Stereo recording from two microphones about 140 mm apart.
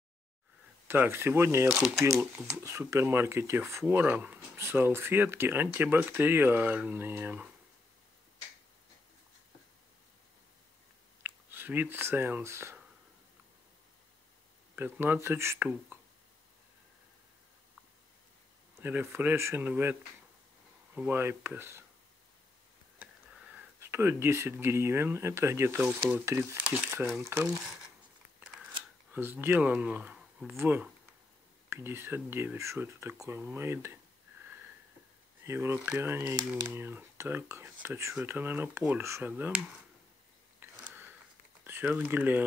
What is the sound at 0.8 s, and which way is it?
Speech, 15° right (ahead or behind).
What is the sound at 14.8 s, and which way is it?
Speech, 15° right (ahead or behind).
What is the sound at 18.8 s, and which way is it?
Speech, 15° right (ahead or behind).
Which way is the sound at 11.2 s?
15° right (ahead or behind).